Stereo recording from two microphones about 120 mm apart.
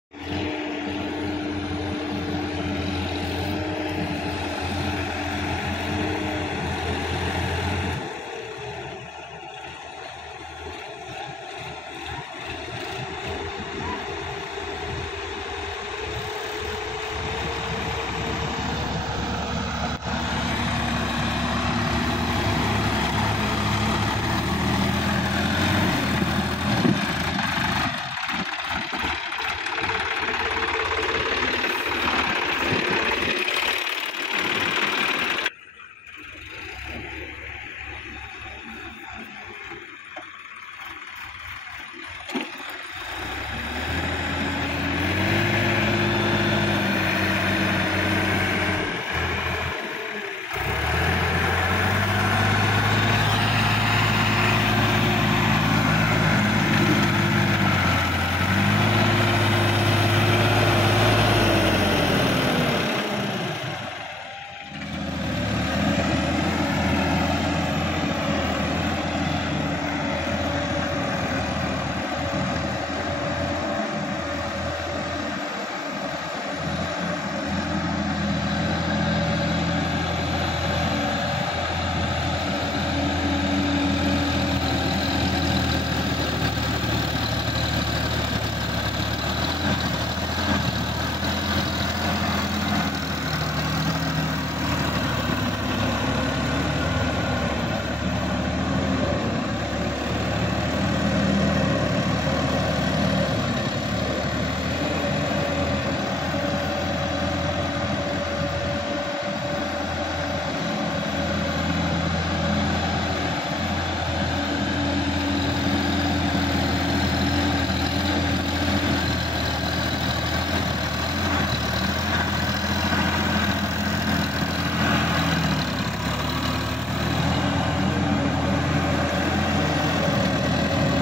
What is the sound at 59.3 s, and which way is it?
Vehicle, 15° right (ahead or behind).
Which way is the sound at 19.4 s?
35° right (ahead or behind).